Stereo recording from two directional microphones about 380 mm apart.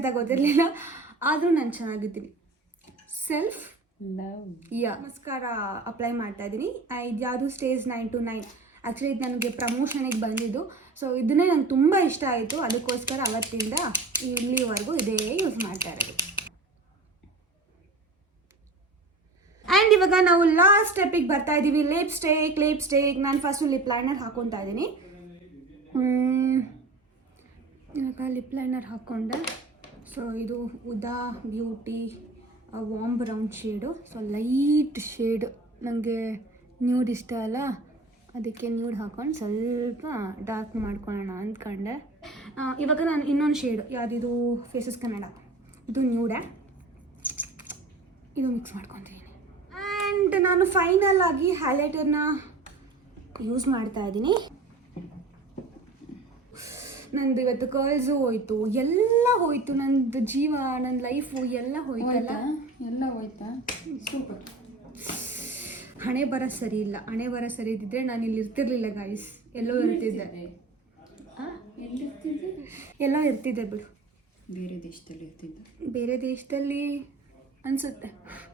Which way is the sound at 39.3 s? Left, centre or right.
Centre.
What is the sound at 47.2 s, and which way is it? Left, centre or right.
Typing, centre.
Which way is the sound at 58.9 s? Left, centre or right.
Centre.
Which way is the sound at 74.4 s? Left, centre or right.
Left.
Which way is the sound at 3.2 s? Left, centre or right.
Centre.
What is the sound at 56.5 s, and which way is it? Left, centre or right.
Gasp, centre.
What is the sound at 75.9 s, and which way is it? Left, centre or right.
A woman's voice, centre.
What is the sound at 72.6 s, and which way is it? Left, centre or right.
A woman's voice, centre.